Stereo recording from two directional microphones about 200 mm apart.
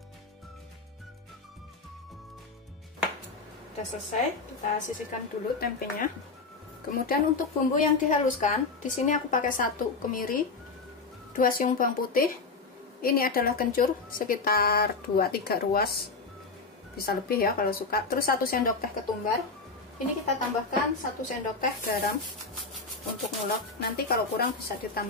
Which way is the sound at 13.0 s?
50° left (ahead or behind).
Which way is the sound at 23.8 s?
50° left (ahead or behind).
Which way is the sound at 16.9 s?
45° left (ahead or behind).